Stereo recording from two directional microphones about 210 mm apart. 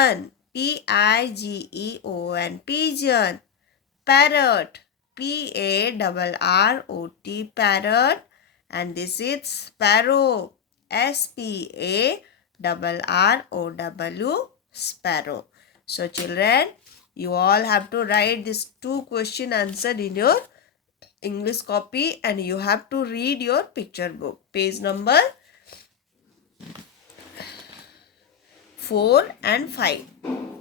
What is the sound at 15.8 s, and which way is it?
Speech, 50° left (ahead or behind).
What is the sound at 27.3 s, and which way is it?
Sniff, 50° left (ahead or behind).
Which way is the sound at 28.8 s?
50° left (ahead or behind).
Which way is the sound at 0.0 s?
50° left (ahead or behind).